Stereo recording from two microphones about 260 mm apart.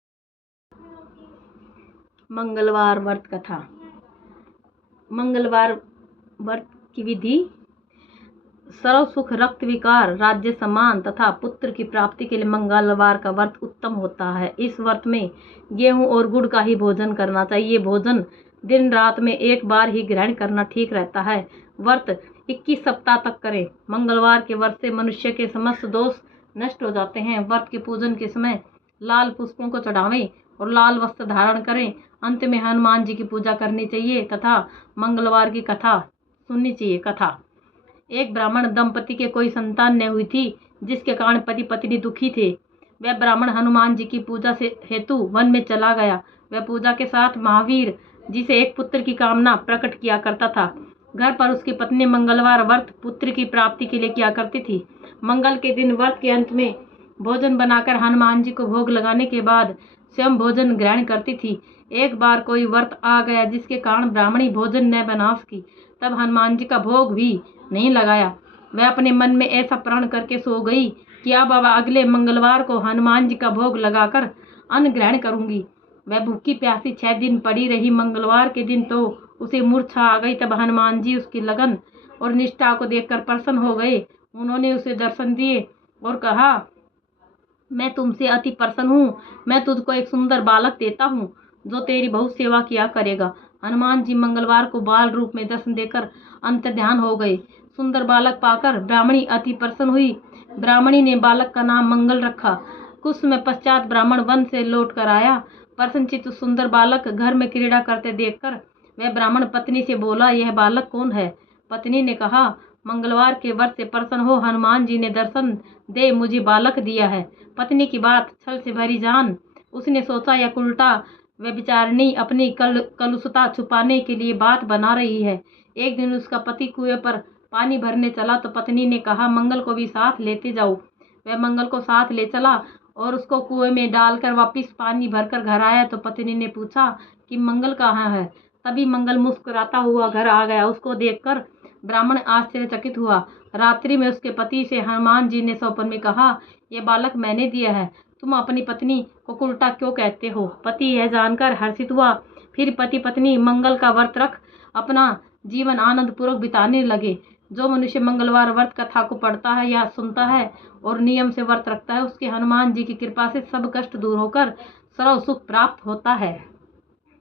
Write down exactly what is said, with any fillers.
मंगलवार व्रत कथा। मंगलवार व्रत की विधि। सर्व सुख, रक्त विकार, राज्य सम्मान तथा पुत्र की प्राप्ति के लिए मंगलवार का व्रत उत्तम होता है। इस व्रत में गेहूं और गुड़ का ही भोजन करना चाहिए। भोजन दिन रात में एक बार ही ग्रहण करना ठीक रहता है। व्रत इक्कीस सप्ताह तक करें। मंगलवार के व्रत से मनुष्य के समस्त दोष नष्ट हो जाते हैं। व्रत के पूजन के समय लाल पुष्पों को चढ़ावें और लाल वस्त्र धारण करें। अंत में हनुमान जी की पूजा करनी चाहिए तथा मंगलवार की कथा सुननी चाहिए। कथा। एक ब्राह्मण दंपति के कोई संतान नहीं हुई थी, जिसके कारण पति पत्नी दुखी थे। वह ब्राह्मण हनुमान जी की पूजा से हेतु वन में चला गया। वह पूजा के साथ महावीर जी से एक पुत्र की कामना प्रकट किया करता था। घर पर उसकी पत्नी मंगलवार व्रत पुत्र की प्राप्ति के लिए किया करती थी। मंगल के दिन व्रत के अंत में भोजन बनाकर हनुमान जी को भोग लगाने के बाद स्वयं भोजन ग्रहण करती थी। एक बार कोई व्रत आ गया जिसके कारण ब्राह्मणी भोजन न बना सकी। तब हनुमान जी का भोग भी नहीं लगाया। वह अपने मन में ऐसा प्रण करके सो गई कि अब अब अगले मंगलवार को हनुमान जी का भोग लगाकर अन्न ग्रहण करूंगी। वह भूखी प्यासी छह दिन पड़ी रही। मंगलवार के दिन तो उसे मूर्छा आ गई। तब हनुमान जी उसकी लगन और निष्ठा को देखकर प्रसन्न हो गए। उन्होंने उसे दर्शन दिए और कहा, मैं तुमसे अति प्रसन्न हूँ। मैं तुझको एक सुंदर बालक देता हूँ जो तेरी बहुत सेवा किया करेगा। हनुमान जी मंगलवार को बाल रूप में दर्शन देकर अंतर्ध्यान हो गए। सुंदर बालक पाकर ब्राह्मणी अति प्रसन्न हुई। ब्राह्मणी ने बालक का नाम मंगल रखा। कुछ समय पश्चात ब्राह्मण वन से लौट कर आया। प्रसन्नचित्त सुंदर बालक घर में क्रीड़ा करते देखकर वह ब्राह्मण पत्नी से बोला, यह बालक कौन है? पत्नी ने कहा, मंगलवार के व्रत से प्रसन्न हो हनुमान जी ने दर्शन दे मुझे बालक दिया है। पत्नी की बात छल से भरी जान उसने सोचा, यह उल्टा वह बेचारनी अपनी कल कलुषता छुपाने के लिए बात बना रही है। एक दिन उसका पति कुएं पर पानी भरने चला तो पत्नी ने कहा, मंगल को भी साथ लेते जाओ। वह मंगल को साथ ले चला और उसको कुएं में डालकर वापस पानी भरकर घर आया तो पत्नी ने पूछा कि मंगल कहाँ है? तभी मंगल मुस्कुराता हुआ घर आ गया। उसको देखकर ब्राह्मण आश्चर्यचकित हुआ। रात्रि में उसके पति से हनुमान जी ने स्वप्न में कहा, यह बालक मैंने दिया है, तुम अपनी पत्नी को उल्टा क्यों कहते हो? पति यह जानकर हर्षित हुआ। फिर पति पत्नी मंगल का व्रत रख अपना जीवन आनंद पूर्वक बिताने लगे। जो मनुष्य मंगलवार व्रत कथा को पढ़ता है या सुनता है और नियम से व्रत रखता है, उसके हनुमान जी की कृपा से सब कष्ट दूर होकर सर्व सुख प्राप्त होता है।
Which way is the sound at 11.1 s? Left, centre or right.
Centre.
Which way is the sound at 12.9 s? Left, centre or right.
Left.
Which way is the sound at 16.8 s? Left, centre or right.
Centre.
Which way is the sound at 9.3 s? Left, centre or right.
Left.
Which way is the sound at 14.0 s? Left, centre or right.
Centre.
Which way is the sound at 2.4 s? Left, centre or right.
Centre.